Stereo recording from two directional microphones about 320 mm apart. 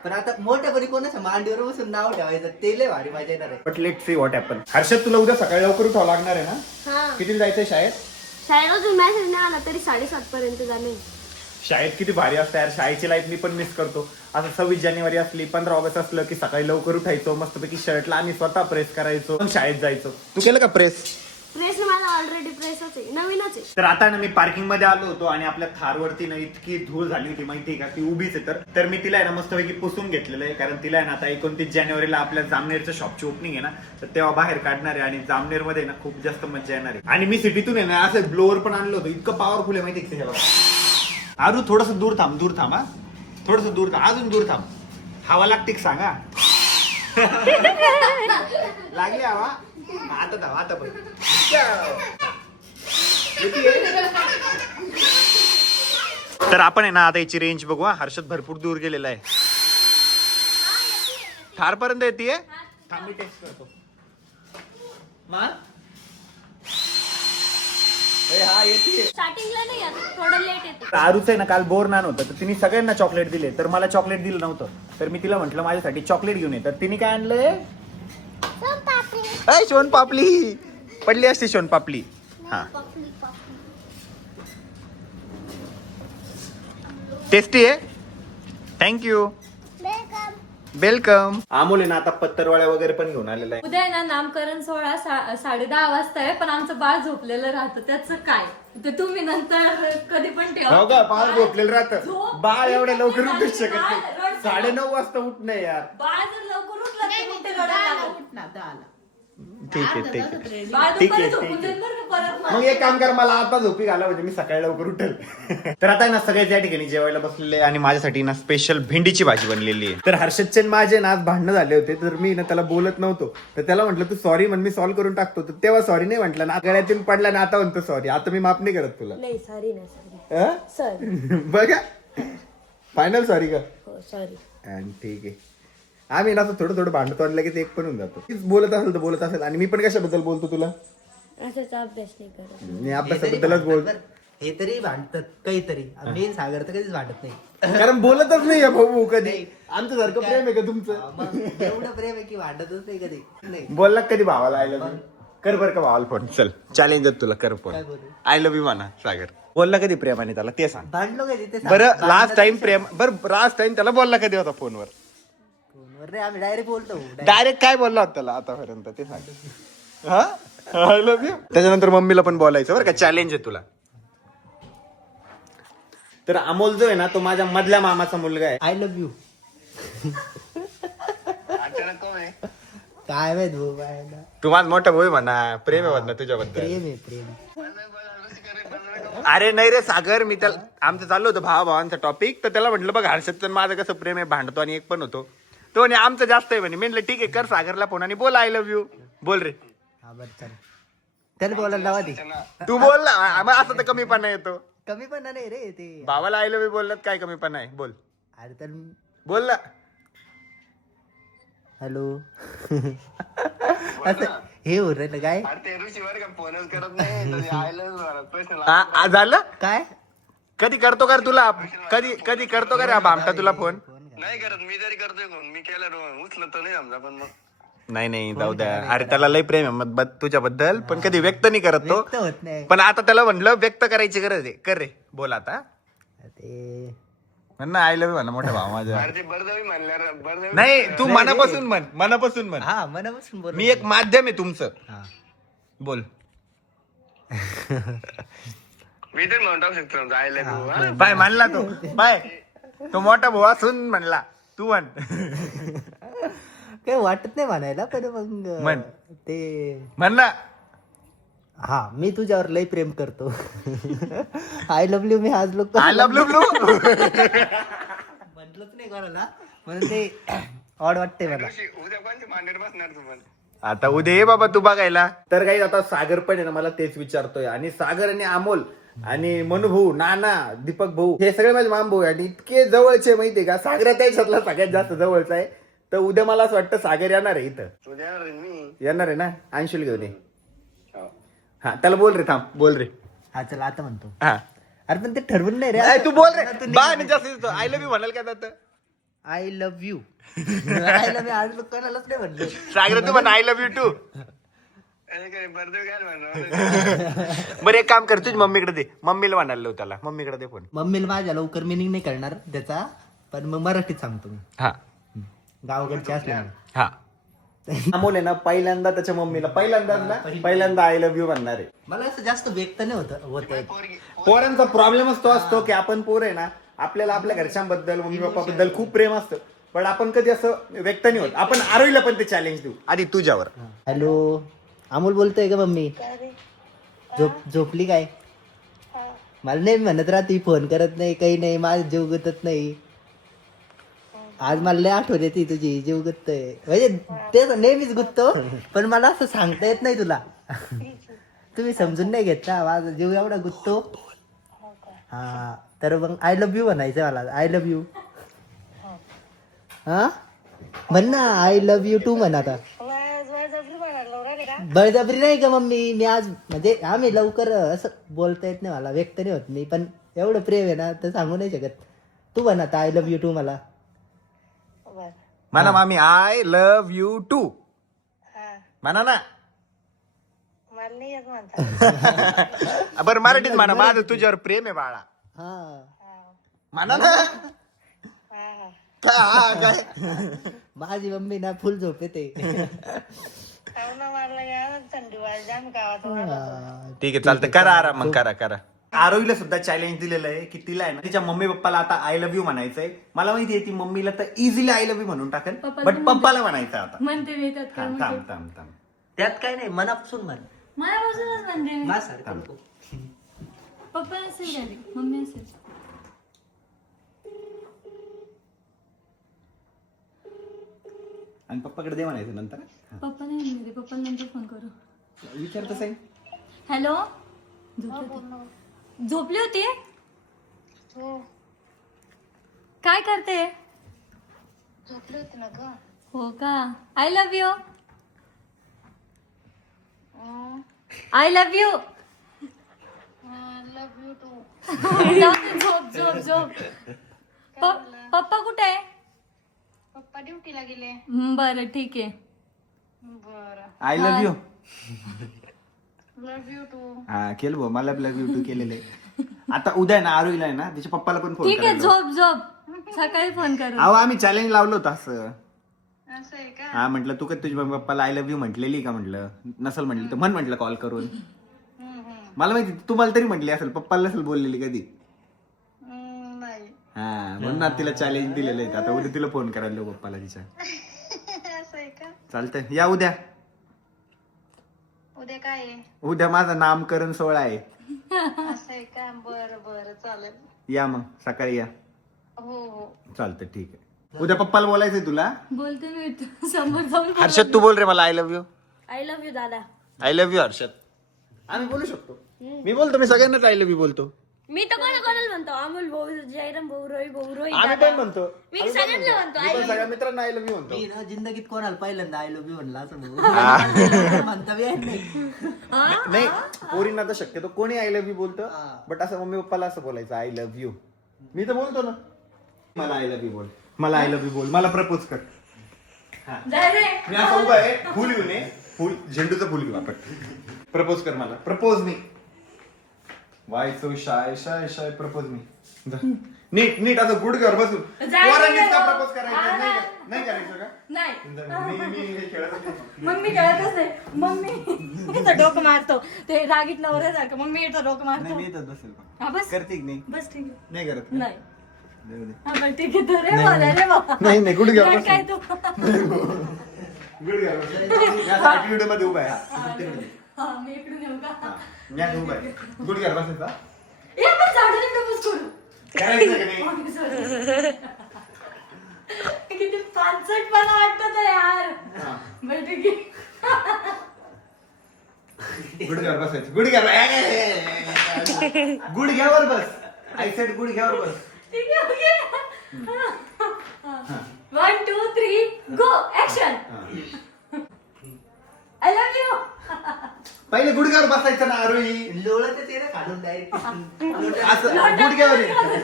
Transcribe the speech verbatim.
पण आता मोठ्यापणी कोणाच्या मांडीवर बसून नाव ठेवायचं ते लय भारी मजा येणार आहे. But let see what happen. Harshad तुला उद्या सकाळी लवकर उठावं लागणार आहे ना? किती जायचंय शाळेत? शाळेत अजून मेसेज नाही आला तरी साडेसात पर्यंत जाणे. शाळेत किती भारी असतं यार. शाळेची लाईफ मी पण मिस करतो. असं सव्वीस जानेवारी असली, पंधरा ऑगस्ट असलं की सकाळी लवकर उठायचो, मस्तपैकी शर्टला आम्ही स्वतः प्रेस करायचो, पण शाळेत जायचो. तू केलं का प्रेस? प्रेस माझा ऑलरेडी प्रेसच आहे, नवीनच आहे. तर आता ना मी पार्किंग मध्ये आलो होतो आणि आपल्या थारवरती ना इतकी धूळ झाली होती माहिती का, ती उभीच आहे. तर तर मी तिला आहे ना मस्तपैकी पुसून घेतलेलं आहे, कारण तिला आहे ना आता एकोणतीस जानेवारीला आपल्या जामनेरच्या शॉपची ओपनिंग आहे ना, तर तेव्हा बाहेर काढणार आहे आणि जामनेर मध्ये ना खूप जास्त मजा येणार आहे. आणि मी सिटीतून आहे ना असं ब्लोअर पण आणलं होतं, इतकं पॉवरफुल आहे माहिती का. अजून थोडस दूर थांब, दूर थांब हा, थोडस दूर थांब, अजून दूर थांब. हवा लागते सांगा. लागली हवा? आता धाव, आता पण तर आपण आहे ना आता याची रेंज बघू. हर्षद भरपूर दूर गेलेला आहे. थार पर्यंत येते. थांबी टेस्ट करतो. हा येते. स्टार्टिंगला नाही येत, थोडं लेट येते. आरूच आहे ना काल बोर नान होतं, तर तिने सगळ्यांना चॉकलेट दिले, तर मला चॉकलेट दिलं नव्हतं. तर मी तिला म्हटलं माझ्यासाठी चॉकलेट घेऊन ये. तर तिने काय आणलंय? सोन पापली. पडली असते सोन पापली. हा टेस्टी आहे. थँक्यू. वेलकम. अमोल ना आता पत्तरवाळ्या वगैरे पण घेऊन आलेला आहे. उद्या ना नामकरण सोहळा साडे दहा वाजता आहे, पण आमचं बाळ झोपलेलं राहतं. त्याचं काय ते तुम्ही नंतर कधी पण ठेवा. बाळ झोपलेलं राहतं. बाळ एवढ्या लवकर उठूच शकत नाही. साडे नऊ वाजता उठणं यार. बाळ जर लवकर उठलं तर मग ते रडायला उठणार. ठीक आहे ठीक आहे ठीक आहे. मग एक काम कर, मला आता झोपी घाला म्हणजे मी सकाळी लवकर उठेल. तर आता ना सगळ्याच या ठिकाणी जेवायला बसलेले आणि माझ्यासाठी ना स्पेशल भेंडीची भाजी बनलेली आहे. तर हर्षदचे माझे ना आज भांडणं झाले होते, तर मी ना त्याला बोलत नव्हतो. तर त्याला म्हटलं तू सॉरी म्हण, मी सॉल्व्ह करून टाकतो. तर तेव्हा सॉरी नाही म्हटलं ना, गळ्यातून पडला ना, आता म्हणतो सॉरी. आता मी माफ नाही करत तुला. नाही सॉरी नाही सॉरी. बघा फायनल सॉरी का? सॉरी. ठीक आहे. आम्ही ना थोडं थोडं भांडतो आणि लगेच एक पण होऊन जातो. बोलत असेल तर बोलत असेल. आणि मी पण कशाबद्दल बोलतो तुला? असाच अभ्यास नाही करत. मी अभ्यासाबद्दलच बोलतो. हे तरी भांडतात काहीतरी. मेन सागर तर कधीच भांडत नाही, कारण बोलतच नाही भाऊ कधी. आमचं सारखं प्रेम आहे का तुमचं? एवढं प्रेम आहे की भांडतच नाही कधी. नाही बोलला कधी भावाला आय लव्ह यू? कर बर का भावाला फोन. चल चॅलेंज तुला, कर फोन. आय लव्ह यू म्हणा सागर. बोलला कधी प्रेमाने त्याला ते सांग. भांडलो कधी ते बरं? लास्ट टाइम प्रेम बरं लास्ट टाइम त्याला बोलला कधी होता फोनवर? आम्ही डायरेक्ट बोलतो. डायरेक्ट काय बोलला होता त्याला आतापर्यंत ते सांग. हा आय लव्ह यू. त्याच्यानंतर मम्मीला पण बोलायचं बरं का, चॅलेंज आहे तुला. तर अमोल जो आहे ना तो माझ्या मधल्या मामाचा मुलगा आहे. I love you. काय माहित भाऊ काय ना, तू माझा मोठा भाऊ म्हणा, प्रेम आहे म्हणा तुझ्याबद्दल. प्रेम आहे प्रेम. अरे नाही रे सागर, मी त्याला आमचं चाललो होतं भावा भावांचा टॉपिक, तर त्याला म्हटलं बघ हर्षद माझं कसं प्रेम आहे, भांडतो आणि एक पण होतो तो, आणि आमचं जास्त आहे म्हणे. मी म्हणलं ठीक आहे कर सागरला फोन आणि बोल आय लव्ह यू. बोल रे. त्याला बोलायला लावा ती. तू बोल ना, असं तर कमीपणा येतो. कमीपणा नाही रे ते, भावाला आय लव्ह यू बोललात काय कमीपणा आहे. बोल. अरे तर बोल ना. हॅलो. हे हो रे काय झालं काय, कधी करतो का तुला, कधी कधी करतो का रे भामटा तुला फोन. नाही करत मी, तरी करतोय फोन. मी केला उचलत नाही समजा, पण मग नाही नाही जाऊ द्या. अरे त्याला लय प्रेम आहे तुझ्याबद्दल, पण कधी व्यक्त नाही करत तो. पण आता त्याला म्हणलं व्यक्त करायची गरज आहे. कर रे बोल आता. ते म्हण ना आय लव्ह यू म्हणा मोठा भाव माझ्या. नाही तू मनापासून म्हण, मनापासून म्हण. हा मनापासून बोल. मी एक माध्यम आहे तुमचं. बोल. मी तर म्हणून टाकू शकतो आय लव्ह यू. बाय म्हणला तो, बाय तो मोठा भाऊ असून म्हणला तू म्हण. काही वाटत नाही म्हणायला, पण मग ते म्हण ना. हा मी तुझ्यावर लय प्रेम करतो. I love you. मी आज लोक आय लव्ह यू म्हटलंच नाही कोणाला, म्हणून ते ऑड वाटते मला. आता उद्या ये बाबा तू बघायला. तर काही आता सागर पण आहे ना मला तेच विचारतोय, आणि सागर आणि अमोल आणि मनू भाऊ, नाना, दीपक भाऊ हे सगळे माझे माम भाऊ आणि इतके जवळचे माहितीये का. सागर त्याच्यातला सगळ्यात जास्त जवळचा आहे. तर उद्या मला असं वाटतं सागर येणार आहे इथं. येणार आहे ना, अंशुल घेऊन ये. हा त्याला बोल रे, थांब बोल रे. हा चला आता म्हणतो. हा अरे पण ते ठरवून नाही रे. तू बोल रे. आय लव्ह यू म्हणाल का आता. I love you. I love you आज कोणालाच नाही म्हणलं. सागर तू म्हण आय लव्ह यू टू. बरं एक काम कर, तुझी मम्मीकडे दे, मम्मीला म्हणाल त्याला, मम्मीकडे दे फोन. मम्मीला माझ्या लवकर मिनिंग नाही करणार त्याचा, पण मग मराठीत सांगतो मी. हा गावाकडचे असल्या. हा अमोल आहे ना पहिल्यांदा त्याच्या मम्मीला पहिल्यांदाच ना पहिल्यांदा आय लव्ह यू म्हणणार आहे. मला असं जास्त व्यक्त नाही होत होत पोरांचा प्रॉब्लेमच तो असतो की आपण पोर आहे ना, आपल्याला आपल्या घरच्यांबद्दल मम्मी पप्पा बद्दल खूप प्रेम असतं, पण आपण कधी असं व्यक्त नाही होत. आपण आरोहीला पण ते चॅलेंज देऊ आधी तुझ्यावर. हॅलो अमोल बोलतोय का मम्मी? झोप झोपली काय? मला नाही म्हणत राहती, फोन करत नाही काही नाही, माझं जीव गुतत नाही. आज मला लय आठवण येते तुझी, जीव गुततोय म्हणजे ते नेहमीच गुततो, पण मला असं सांगता येत नाही तुला. तुम्ही समजून नाही घेत ना, माझा जीव एवढा गुततो. हा तर मग आय लव्ह यू म्हणायचं मला. आय लव्ह यू हा म्हण ना, आय लव्ह यू टू म्हण. आता बळजबरी नाही का मम्मी? मी आज म्हणजे आम्ही लवकर असं बोलता येत नाही मला, व्यक्त नाही होत मी, पण एवढं प्रेम आहे ना तर सांगू नाही शकत. तू म्हण आता आय लव्ह यू टू मला. म्हणा मामी आय लव्ह यू टू म्हणा ना. बरं मराठीत म्हणा, माझं तुझ्यावर प्रेम आहे बाळा. हा म्हणा ना. काय माझी मम्मी ना फुल झोप येते. ठीक आहे चालतं, करा आराम मग, करा करा. आरोहीला सुद्धा चॅलेंज दिलेलं आहे की तिला आहे ना तिच्या मम्मी पप्पाला आता आय लव्ह यू म्हणायचंय. मला माहिती आहे ती मम्मीला तर इझिली आय लव्ह यू म्हणून टाकेल, बट पप्पाला म्हणायचं आता. म्हणते मी थांब थांब थांब त्यात काय नाही, मनापासून म्हण. मनापासूनच म्हणते पप्पा असेल मम्मी असेल. आणि पप्पाकडे दे म्हणायचं नंतर. पप्पा नाही म्हणते, पप्पा नंतर फोन करू विचार कसं आहे. हॅलो झोपली होती? काय करते? झोपली होती ना ग. हो का? I love you. I love you. Love you to. झोप झोप झोप. पप्पा कुठे आहे? पप्पा ड्युटीला गेले. बरं ठीक आहे. बरं I love you. Love you to. हा केलं भाऊ, मला लव्ह यू टू केलेले. आता उद्या ना आरोहीला आहे ना तिच्या पप्पाला पण फोन. ठीक आहे झोप झोप, सकाळी फोन करू. अहो आम्ही चॅलेंज लावलं होतं असं. असं आहे का? हा म्हटलं तू काय तुझ्या मम्मी पप्पाला आय लव्ह यू म्हटलेली का? म्हटलं नसल म्हटली तर म्हण म्हटलं कॉल करून. मला माहिती तुम्हाला तरी म्हटली असेल, पप्पाला नसेल बोललेली कधी. हा म्हणून तिला चॅलेंज दिलेलं आहे. आता उद्या तिला फोन करायला पप्पाला तिच्या. चालतंय या उद्या. उद्या काय आहे? उद्या माझं नामकरण सोहळा आहे. असं आहे का? बरं बरं चालेल. या मग सकाळी या. हो हो चालतं ठीक आहे. उद्या पप्पाला बोलायचंय तुला. बोलते मी समोर जाऊन. हर्षद तू बोल रे मला I love you. I love you दादा. I love you Harshad. आम्ही बोलू शकतो. मी बोलतो, मी सगळ्यांनाच आय लव्ह यू बोलतो. मी तर कोणा कोणाला म्हणतो, अमोल भाऊ, जयराम भाऊ, रोही भाऊ, रोहित आम्ही पण म्हणतो. मी सगळ्यांना म्हणतो, मी सगळ्या मित्रांना आय लव्ह यू म्हणतो. मी ना जिंदगीत कोणाला पहिल्यांदा आय लव्ह यू म्हणला असं म्हणता नाही. पोरींना तर शक्यतो कोणी आय लव्ह यू बोलतं, बट असं मम्मी पप्पाला असं बोलायचं आय लव्ह यू. मी तर बोलतो ना, मला आय लव्ह यू बोल, मला आय लव्ह यू बोल, मला प्रपोज कर. मी असं उभा आहे, फुल घेऊन ये, फुल झेंडूचं फुल घेऊ आपण. प्रपोज कर मला, propose me. Y so shy shy shy propose me. नीट नीट असं गुडघ्यावर बसून पोरांनीच का प्रपोज करायचं? नाही करायचं का? नाही. मी हे खेळत मम्मी खेळतच नाही. मम्मी तर डोकं मारतो ते रागीत नवऱ्यासारखं. मग मी तर डोकं मारतो. मी येतच बसेल. हा बस करते की नाही? बस ठीक आहे. नाही करत. नाही हा ठीक आहे. तर रे बोला रे बाबा. नाही नाही गुडघ्यावर काय तू गुडघ्यावर या ऍटिट्यूड मध्ये उभा आहे. हा मी इकडून येऊ का? मी आता उभा आहे. गुडघ्यावर बसायचा. या पण झाडून प्रपोज करू. करायचं की नाही? किती पाचट पण वाटत यार. बरं ठीक आहे. गुडघ्यावर बसायचं. गुडघ्यावर गुडघ्यावर बस. आय सेड गुडघ्यावर बस. ठीक आहे okay. One two three go action. I love you. पहिले गुडघ्यावर बसायचं ना आरोही. लोळत ते ना खालून डायरेक्ट असं गुडघ्यावर.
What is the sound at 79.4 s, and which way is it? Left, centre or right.
Speech, centre.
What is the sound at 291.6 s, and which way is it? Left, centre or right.
Speech, centre.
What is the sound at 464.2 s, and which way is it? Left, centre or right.
Speech, centre.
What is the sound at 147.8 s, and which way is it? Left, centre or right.
Speech, centre.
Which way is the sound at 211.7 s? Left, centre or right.
Centre.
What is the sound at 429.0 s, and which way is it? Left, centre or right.
A woman's voice, centre.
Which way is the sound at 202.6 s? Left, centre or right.
Centre.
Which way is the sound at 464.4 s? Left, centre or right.
Centre.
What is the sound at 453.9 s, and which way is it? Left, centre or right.
A woman's voice, centre.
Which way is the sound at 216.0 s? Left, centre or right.
Centre.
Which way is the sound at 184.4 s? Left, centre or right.
Centre.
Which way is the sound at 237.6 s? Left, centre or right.
Centre.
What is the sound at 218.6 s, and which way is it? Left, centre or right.
A man's voice, centre.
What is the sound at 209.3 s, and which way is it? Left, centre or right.
Speech, centre.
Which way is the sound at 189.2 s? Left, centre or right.
Centre.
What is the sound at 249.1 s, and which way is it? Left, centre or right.
A man's voice, left.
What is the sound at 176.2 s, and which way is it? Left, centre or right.
Speech, centre.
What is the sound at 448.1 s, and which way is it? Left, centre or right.
A woman's voice, centre.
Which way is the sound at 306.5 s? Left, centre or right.
Centre.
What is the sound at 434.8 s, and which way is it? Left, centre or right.
A woman's voice, left.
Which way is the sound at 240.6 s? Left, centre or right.
Centre.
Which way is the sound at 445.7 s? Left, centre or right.
Left.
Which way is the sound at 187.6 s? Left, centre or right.
Left.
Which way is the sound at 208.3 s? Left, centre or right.
Centre.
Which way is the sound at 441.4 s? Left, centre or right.
Centre.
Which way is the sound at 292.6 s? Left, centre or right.
Centre.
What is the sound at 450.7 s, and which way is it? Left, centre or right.
A woman's voice, centre.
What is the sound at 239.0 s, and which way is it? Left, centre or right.
A man's voice, left.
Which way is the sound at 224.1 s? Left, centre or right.
Left.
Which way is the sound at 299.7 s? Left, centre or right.
Left.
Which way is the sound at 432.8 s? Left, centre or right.
Centre.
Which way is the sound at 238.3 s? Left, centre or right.
Centre.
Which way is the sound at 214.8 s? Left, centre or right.
Centre.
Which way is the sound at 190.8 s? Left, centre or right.
Centre.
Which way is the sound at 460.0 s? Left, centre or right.
Centre.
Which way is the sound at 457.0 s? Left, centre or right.
Centre.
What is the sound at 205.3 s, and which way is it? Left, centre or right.
A man's voice, centre.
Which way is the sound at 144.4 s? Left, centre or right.
Centre.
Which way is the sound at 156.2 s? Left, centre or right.
Centre.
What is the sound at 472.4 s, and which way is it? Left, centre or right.
Speech, centre.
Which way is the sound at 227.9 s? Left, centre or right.
Centre.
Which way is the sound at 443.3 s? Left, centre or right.
Left.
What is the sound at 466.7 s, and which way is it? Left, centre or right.
Speech, centre.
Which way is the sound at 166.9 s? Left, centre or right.
Centre.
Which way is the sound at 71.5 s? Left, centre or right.
Centre.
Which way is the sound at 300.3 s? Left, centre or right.
Centre.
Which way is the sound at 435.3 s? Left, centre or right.
Centre.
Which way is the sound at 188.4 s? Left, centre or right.
Left.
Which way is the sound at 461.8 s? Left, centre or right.
Centre.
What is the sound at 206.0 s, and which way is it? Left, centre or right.
Speech, centre.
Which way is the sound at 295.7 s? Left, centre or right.
Centre.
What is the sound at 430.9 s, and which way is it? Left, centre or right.
Speech, left.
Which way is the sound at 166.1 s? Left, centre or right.
Centre.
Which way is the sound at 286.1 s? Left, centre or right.
Centre.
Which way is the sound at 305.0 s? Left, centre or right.
Left.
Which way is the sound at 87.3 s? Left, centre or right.
Centre.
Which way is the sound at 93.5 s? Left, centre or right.
Centre.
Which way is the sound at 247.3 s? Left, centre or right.
Centre.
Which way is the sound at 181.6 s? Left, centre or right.
Left.